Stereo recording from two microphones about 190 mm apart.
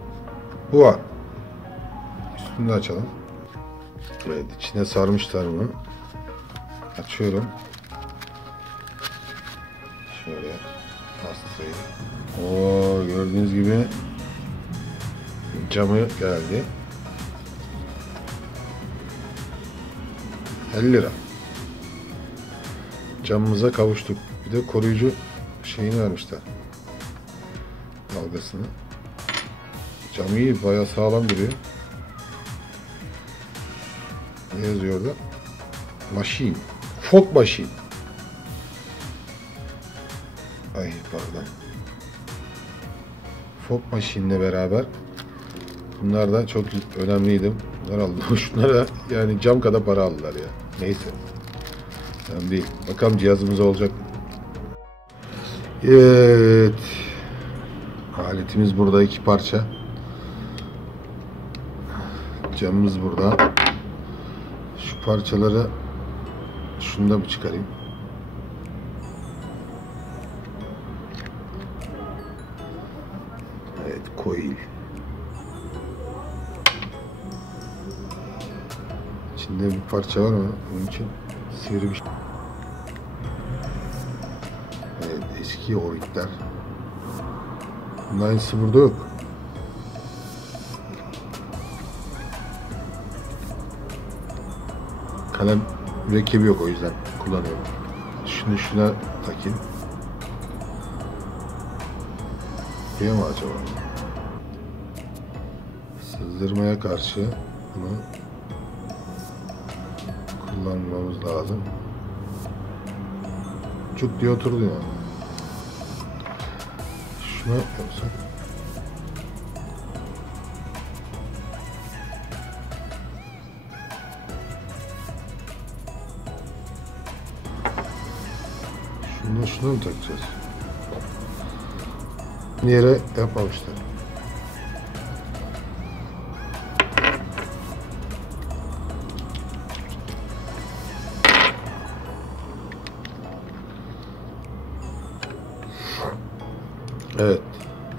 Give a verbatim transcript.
Bu var. Üstünü de açalım. Evet, içine sarmışlar bunu. Açıyorum. Şöyle pastayı. Oo, gördüğünüz gibi camı geldi. elli lira. Camımıza kavuştuk. Bir de koruyucu şeyini vermişler. Dalgasını. Cam iyi, bayağı sağlam duruyor. Ne yazıyor orada? Machine. Fog machine. Ay pardon. Fog machine ile beraber bunlar da çok önemliydi. Bunlar aldım. Şunlara yani cam kadar para aldılar ya. Neyse. Önemli değil. Bakalım cihazımız olacak. Evet. Aletimiz burada, iki parça. Camımız burada. Şu parçaları şunu da mı çıkarayım? Evet, coil. İçinde bir parça var mı? Bunun için sivri bir şey. Evet, eski oritler. Bunun aynısı burada yok. Kalem mürekkebi yok, o yüzden kullanıyorum. Şunu şuna takayım. Buraya mı acaba? Sızdırmaya karşı bunu kullanmamız lazım. Çok diye oturdu yani. Şunu yapsak. Şunu şuna mı takacağız? Yere yapmamışlar. Evet.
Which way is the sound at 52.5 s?
5° right (ahead or behind).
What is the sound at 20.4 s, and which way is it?
Music, 5° right (ahead or behind).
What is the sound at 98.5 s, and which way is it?
Speech, 5° right (ahead or behind).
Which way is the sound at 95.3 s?
20° right (ahead or behind).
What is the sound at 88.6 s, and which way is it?
Speech, 15° right (ahead or behind).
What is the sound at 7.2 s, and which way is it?
Speech, 5° right (ahead or behind).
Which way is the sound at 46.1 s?
5° right (ahead or behind).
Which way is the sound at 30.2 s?
5° right (ahead or behind).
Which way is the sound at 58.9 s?
20° right (ahead or behind).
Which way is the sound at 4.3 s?
5° right (ahead or behind).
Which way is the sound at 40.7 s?
Centre (ahead or behind).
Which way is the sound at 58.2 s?
10° right (ahead or behind).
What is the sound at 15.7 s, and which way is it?
Speech, centre (ahead or behind).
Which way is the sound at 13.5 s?
Centre (ahead or behind).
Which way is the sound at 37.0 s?
5° right (ahead or behind).